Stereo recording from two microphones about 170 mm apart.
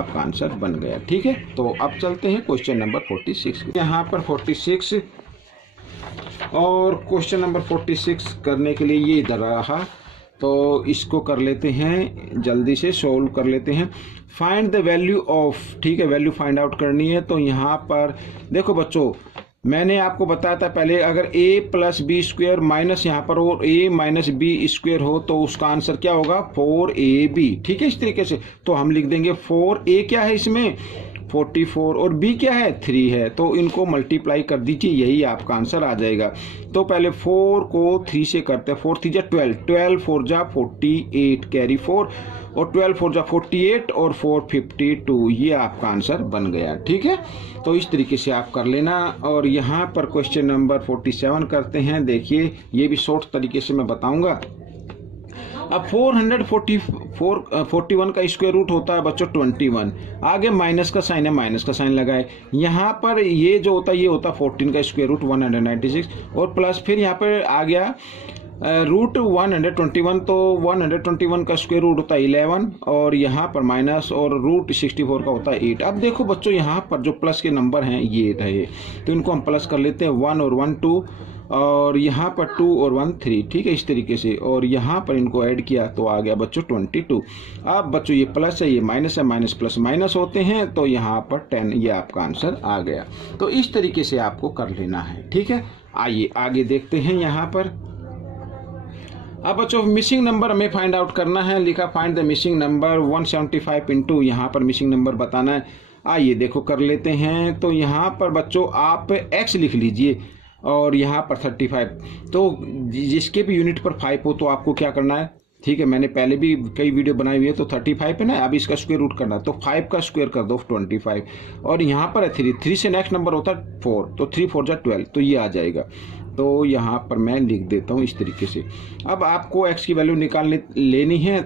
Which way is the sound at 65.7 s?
45° left (ahead or behind).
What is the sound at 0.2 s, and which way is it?
Speech, 50° left (ahead or behind).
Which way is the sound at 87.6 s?
45° left (ahead or behind).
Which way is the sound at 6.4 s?
40° left (ahead or behind).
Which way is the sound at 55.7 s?
45° left (ahead or behind).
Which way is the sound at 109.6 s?
40° left (ahead or behind).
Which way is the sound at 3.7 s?
40° left (ahead or behind).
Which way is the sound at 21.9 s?
50° left (ahead or behind).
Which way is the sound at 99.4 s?
45° left (ahead or behind).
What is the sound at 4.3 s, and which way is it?
Speech, 25° left (ahead or behind).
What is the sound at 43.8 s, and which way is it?
Speech, 50° left (ahead or behind).